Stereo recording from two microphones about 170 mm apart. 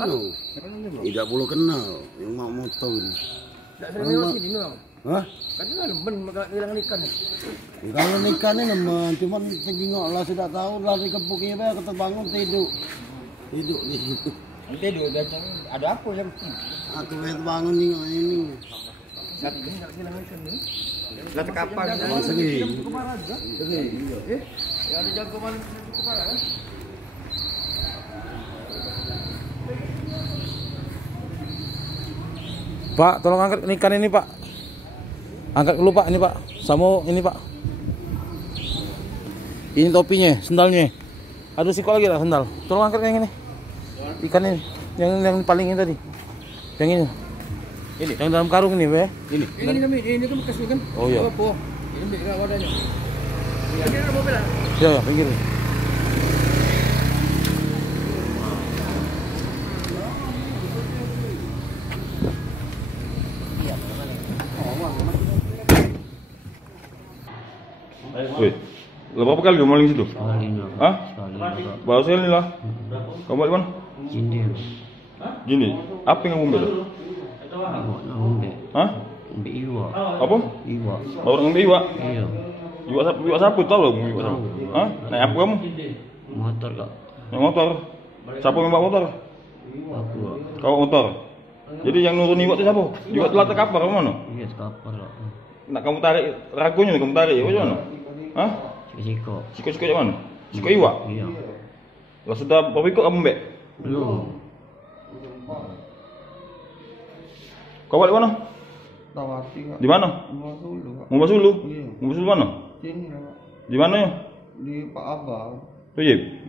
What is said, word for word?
No. Tidak perlu kenal yang mau motor ini. Tidak sering lewat sini no. Hah? Katanya nemen hilang ikan. Kalau ikan ini nemen, cuman tengok lah sudah tahu lari ke bukit apa keterbangun tidur. Tidur di situ. Tidur dan ada apa yang aku bangun tengok ini. Enggak hilang ikan ni. Lah kapan? Sering. Sering. Eh, ada jago malam cukup parah kan? Pak, tolong angkat ikan ini Pak. Angkat dulu Pak, ini Pak. Sama ini Pak. Ini topinya, sendalnya. Aduh sikol lagi lah sendal. Tolong angkat yang ini. Ikan ini, yang yang paling ini tadi. Yang ini. Ini. Yang dalam karung ini, Be. Ini. Ini ini ini kan bekas kan. Oh iya. Oh, ini enggak wadahnya. Ini ada mobil lah. Ya, ya, pinggir. Wait, berapa kali kamu maling situ? Sekali. Hah? Sekali. Baru sekali lah. Kamu balik mana? Gini. Gini. Apa yang kamu ambil? Ambil. Hah? Ambil iwa. Apa? Iwa. Baru ambil iwa? Iya. Iwa siapa? Iwa siapa? Tahu lah kamu iwa siapa? Hah? Naik apa kamu? Motor kak. Naik motor? Siapa yang bawa motor? Aku. Kau motor? Jadi yang nurun iwa itu siapa? Iwa telah terkapar mana? Iya terkapar lah. Nak kamu tarik ragunya, kamu tarik ya macam mana? Hah? Siko-siko. Siko-siko macam mana? Siko iwa? Iya. Lah sudah berapa ikut kamu mbak? Belum. Kau balik mana? Tawati kak. Di mana? Mumbasulu kak. Mumbasulu? Iya. Mumbasulu mana? Sini kak. Di mana ya? Di Pak Abang. Tuyip?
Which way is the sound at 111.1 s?
Centre (ahead or behind).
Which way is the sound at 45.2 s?
10° left (ahead or behind).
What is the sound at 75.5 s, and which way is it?
A man's voice, 5° left (ahead or behind).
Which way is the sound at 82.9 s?
Centre (ahead or behind).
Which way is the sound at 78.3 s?
Centre (ahead or behind).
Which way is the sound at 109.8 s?
10° left (ahead or behind).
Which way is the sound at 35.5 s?
25° left (ahead or behind).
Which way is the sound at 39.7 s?
20° left (ahead or behind).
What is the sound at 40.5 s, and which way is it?
Speech, 40° left (ahead or behind).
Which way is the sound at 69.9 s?
10° left (ahead or behind).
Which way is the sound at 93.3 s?
Centre (ahead or behind).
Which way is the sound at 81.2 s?
5° left (ahead or behind).